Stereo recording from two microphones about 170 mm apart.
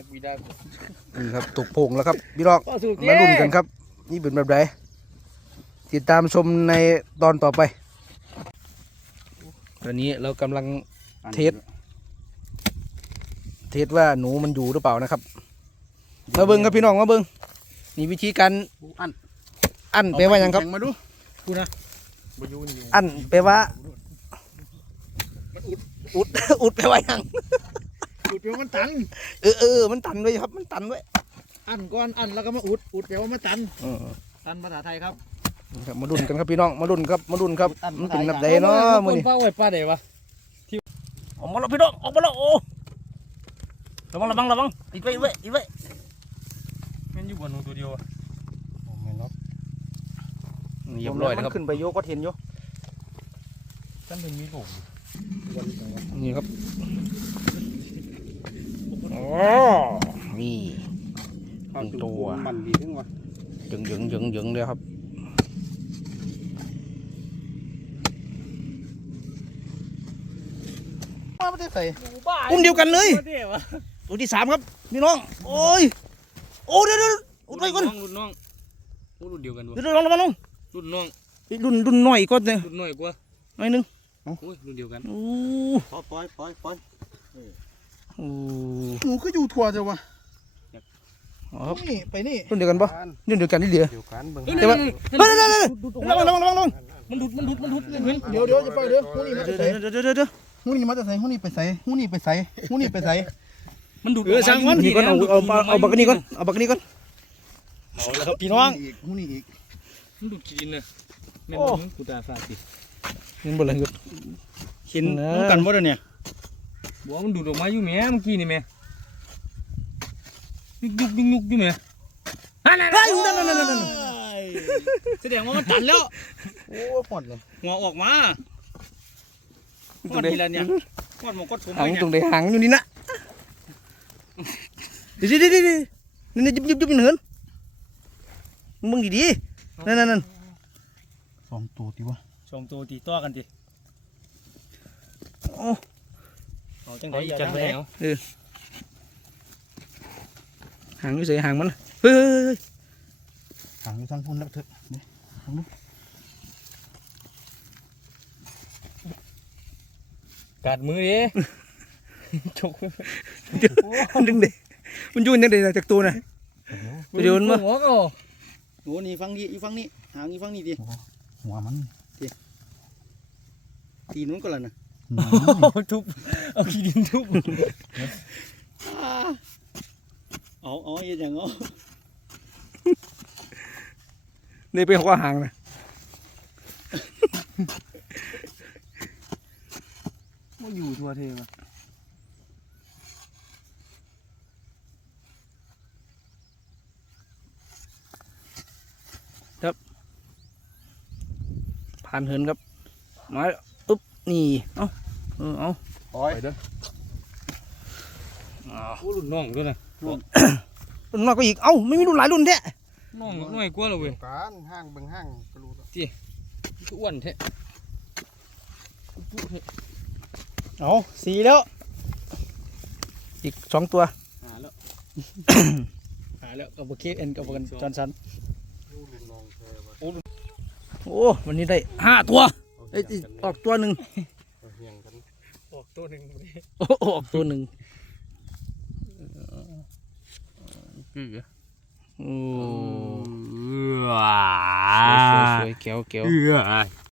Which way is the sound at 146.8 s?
45° left (ahead or behind).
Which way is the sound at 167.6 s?
70° left (ahead or behind).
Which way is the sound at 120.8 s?
90° left.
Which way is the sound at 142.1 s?
35° left (ahead or behind).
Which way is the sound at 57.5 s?
90° left.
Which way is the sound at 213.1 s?
90° left.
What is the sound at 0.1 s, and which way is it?
Speech, 60° right (ahead or behind).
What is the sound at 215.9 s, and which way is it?
Speech, 65° left (ahead or behind).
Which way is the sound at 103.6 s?
60° left (ahead or behind).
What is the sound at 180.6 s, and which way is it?
Speech, 40° right (ahead or behind).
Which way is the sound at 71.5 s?
5° left (ahead or behind).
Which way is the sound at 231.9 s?
30° left (ahead or behind).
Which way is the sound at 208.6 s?
5° left (ahead or behind).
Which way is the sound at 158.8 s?
50° left (ahead or behind).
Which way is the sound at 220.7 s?
50° right (ahead or behind).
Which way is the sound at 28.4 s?
60° right (ahead or behind).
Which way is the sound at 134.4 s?
60° left (ahead or behind).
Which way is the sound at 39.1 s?
65° right (ahead or behind).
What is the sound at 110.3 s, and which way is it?
Speech, 90° left.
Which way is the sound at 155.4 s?
15° left (ahead or behind).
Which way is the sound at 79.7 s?
Centre (ahead or behind).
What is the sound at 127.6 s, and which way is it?
Speech, 70° left (ahead or behind).